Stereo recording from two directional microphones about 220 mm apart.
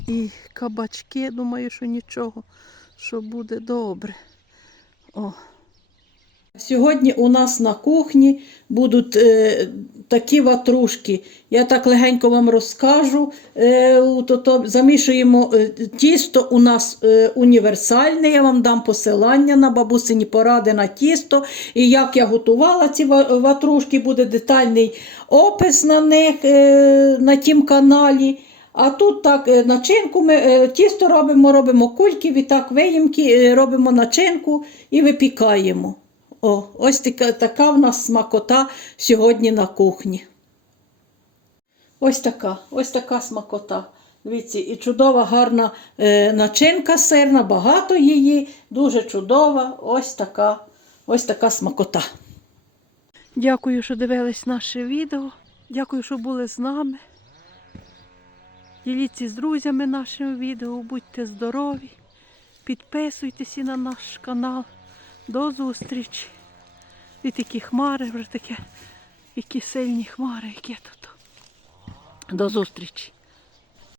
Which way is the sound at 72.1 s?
5° left (ahead or behind).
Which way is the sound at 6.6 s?
45° left (ahead or behind).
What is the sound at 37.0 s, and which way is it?
Speech, 45° left (ahead or behind).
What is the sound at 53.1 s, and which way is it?
Speech, 5° left (ahead or behind).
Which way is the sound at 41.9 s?
35° left (ahead or behind).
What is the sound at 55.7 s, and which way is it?
Speech, 10° left (ahead or behind).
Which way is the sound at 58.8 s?
10° left (ahead or behind).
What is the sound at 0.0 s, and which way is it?
Speech, 15° left (ahead or behind).